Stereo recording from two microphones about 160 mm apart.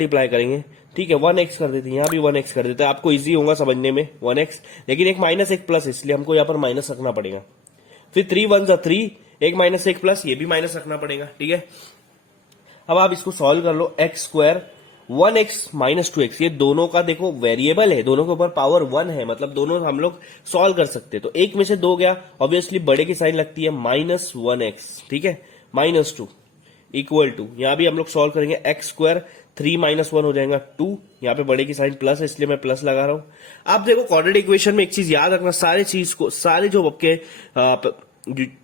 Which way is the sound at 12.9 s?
35° left (ahead or behind).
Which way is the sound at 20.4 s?
45° left (ahead or behind).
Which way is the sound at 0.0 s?
50° left (ahead or behind).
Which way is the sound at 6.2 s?
30° left (ahead or behind).